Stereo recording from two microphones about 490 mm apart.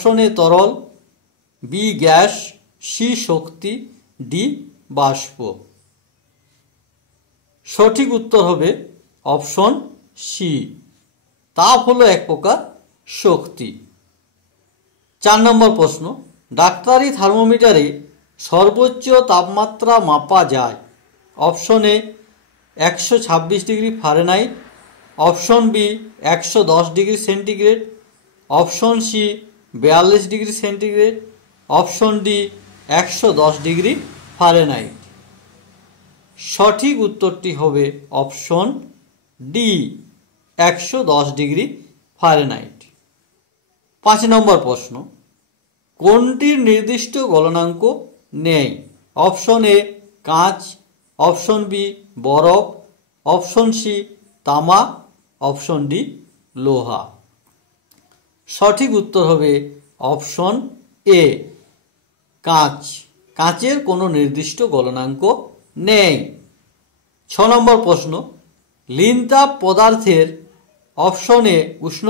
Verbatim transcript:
Option A তরল, B gas, C শক্তি, D বাষ্প। সঠিক উত্তর হবে অপশন সি, তাপ হলো এক প্রকার শক্তি। চার নম্বর প্রশ্ন, ডাক্তারি থার্মোমিটারে সর্বোচ্চ তাপমাত্রা মাপা যায়। অপশন এ একশো ছাব্বিশ ডিগ্রি ফারেনহাইট, অপশন বি একশো দশ ডিগ্রি সেন্টিগ্রেড, অপশন সি বিয়াল্লিশ ডিগ্রি সেন্টিগ্রেড, অপশন ডি একশো দশ ডিগ্রি ফারেনহাইট। সঠিক উত্তরটি হবে অপশন ডি একশো দশ ডিগ্রি ফারেনহাইট। পাঁচ নম্বর প্রশ্ন, কোনটির নির্দিষ্ট গলনাঙ্ক নেই? অপশন এ কাঁচ, অপশন বি বরফ, অপশন সি তামা, অপশন ডি লোহা। সঠিক উত্তর হবে অপশন এ কাঁচ। কাঁচের কোনো নির্দিষ্ট গলনাঙ্ক নেই। ছ নম্বর প্রশ্ন, লিনতাপ পদার্থের অপশন এ উষ্ণ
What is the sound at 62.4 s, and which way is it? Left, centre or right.
Speech, right.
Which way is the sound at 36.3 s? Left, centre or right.
Right.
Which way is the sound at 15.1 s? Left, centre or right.
Right.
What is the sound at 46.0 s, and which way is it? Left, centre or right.
Speech, right.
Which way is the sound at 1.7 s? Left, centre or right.
Right.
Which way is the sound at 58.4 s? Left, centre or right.
Right.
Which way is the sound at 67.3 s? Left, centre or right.
Right.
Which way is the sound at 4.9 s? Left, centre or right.
Right.